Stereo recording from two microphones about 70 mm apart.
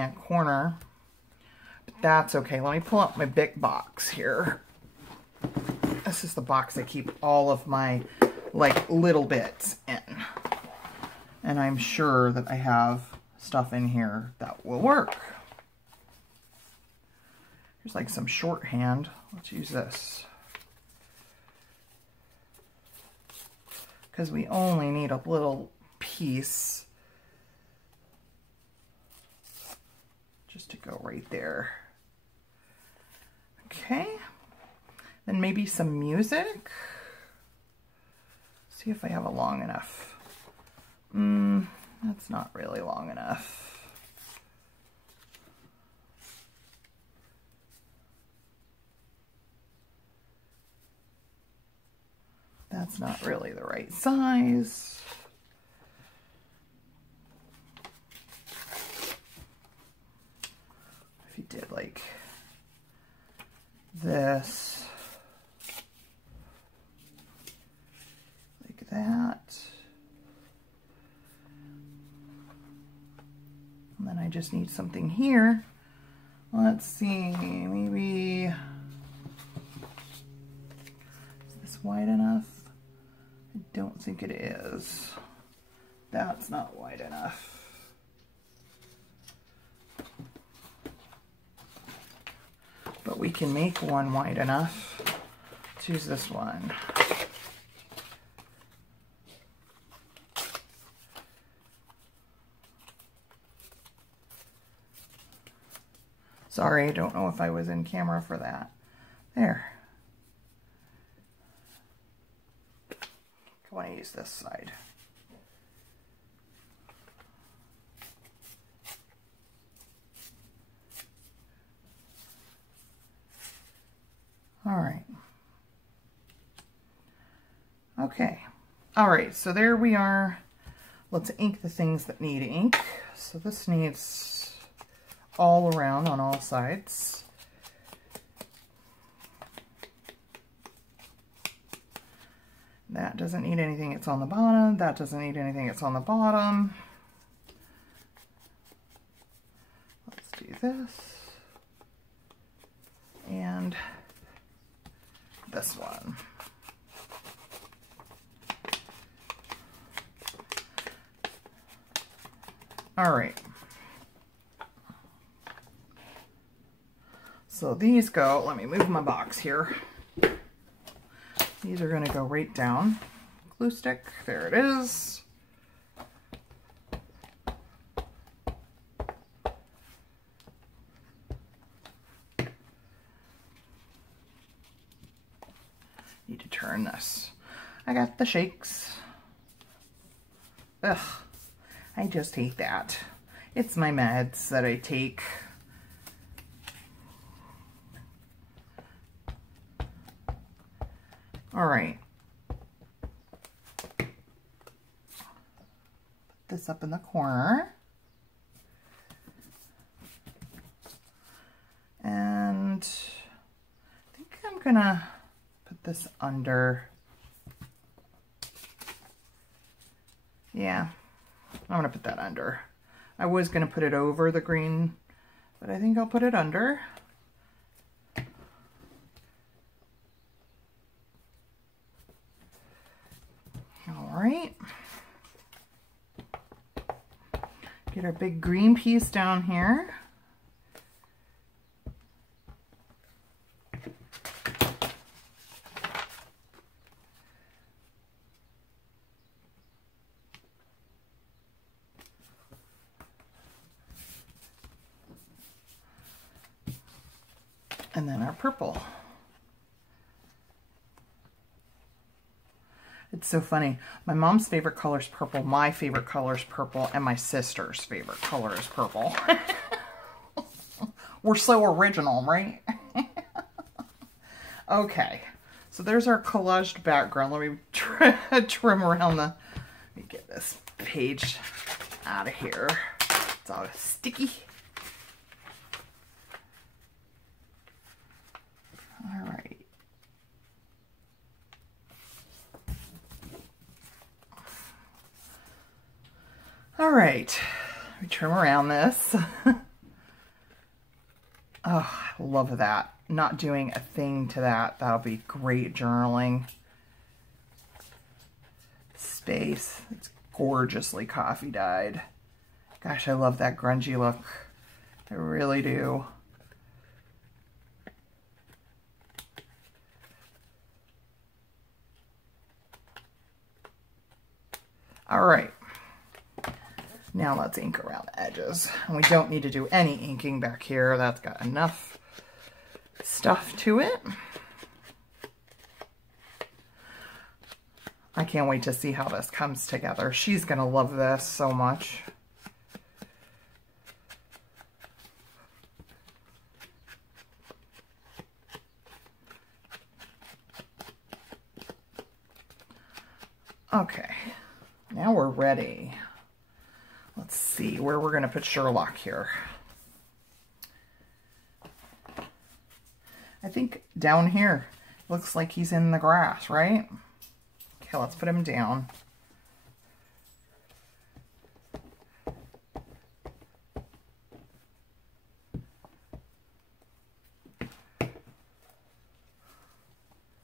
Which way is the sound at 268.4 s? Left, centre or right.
Right.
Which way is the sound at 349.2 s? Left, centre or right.
Right.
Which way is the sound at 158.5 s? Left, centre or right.
Right.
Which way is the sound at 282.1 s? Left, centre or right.
Centre.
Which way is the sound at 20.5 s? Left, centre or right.
Centre.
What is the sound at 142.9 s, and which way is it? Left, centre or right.
Speech, right.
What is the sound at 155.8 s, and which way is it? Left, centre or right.
Rub, right.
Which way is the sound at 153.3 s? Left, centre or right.
Centre.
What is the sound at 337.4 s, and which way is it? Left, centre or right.
Shuffling cards, right.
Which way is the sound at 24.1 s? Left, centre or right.
Right.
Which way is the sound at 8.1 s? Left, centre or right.
Right.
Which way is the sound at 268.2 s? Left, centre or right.
Centre.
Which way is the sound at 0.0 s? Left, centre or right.
Centre.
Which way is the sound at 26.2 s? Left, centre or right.
Right.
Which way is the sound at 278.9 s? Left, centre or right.
Centre.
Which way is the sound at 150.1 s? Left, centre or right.
Right.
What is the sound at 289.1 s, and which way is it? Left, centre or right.
Wild animals, right.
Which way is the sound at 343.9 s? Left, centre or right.
Right.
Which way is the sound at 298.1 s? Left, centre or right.
Centre.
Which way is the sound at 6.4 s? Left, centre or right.
Centre.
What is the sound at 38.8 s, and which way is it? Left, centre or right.
Speech, right.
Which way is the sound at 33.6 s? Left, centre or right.
Right.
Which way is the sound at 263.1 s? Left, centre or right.
Right.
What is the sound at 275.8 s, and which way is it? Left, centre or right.
Speech, centre.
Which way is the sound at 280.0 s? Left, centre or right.
Right.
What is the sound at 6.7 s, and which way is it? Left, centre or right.
Speech, right.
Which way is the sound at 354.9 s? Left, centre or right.
Right.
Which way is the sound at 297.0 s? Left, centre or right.
Right.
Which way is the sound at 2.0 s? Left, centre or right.
Right.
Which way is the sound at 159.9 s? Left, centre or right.
Right.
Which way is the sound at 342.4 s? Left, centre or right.
Right.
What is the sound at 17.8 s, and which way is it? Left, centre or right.
Speech, right.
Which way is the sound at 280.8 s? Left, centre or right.
Centre.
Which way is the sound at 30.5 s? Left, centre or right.
Right.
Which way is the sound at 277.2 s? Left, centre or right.
Centre.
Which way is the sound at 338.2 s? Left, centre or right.
Right.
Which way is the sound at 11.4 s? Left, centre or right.
Centre.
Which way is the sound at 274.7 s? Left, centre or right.
Right.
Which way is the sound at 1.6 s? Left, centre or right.
Centre.